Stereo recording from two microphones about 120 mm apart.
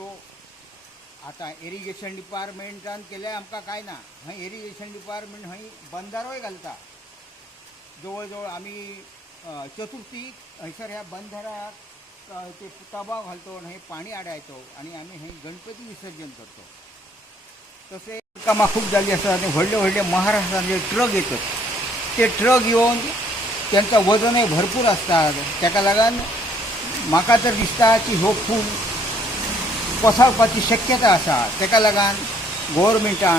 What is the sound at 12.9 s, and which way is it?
Speech, 15° left (ahead or behind).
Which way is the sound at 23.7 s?
35° left (ahead or behind).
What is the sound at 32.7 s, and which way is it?
Speech, 25° left (ahead or behind).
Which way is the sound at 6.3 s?
25° left (ahead or behind).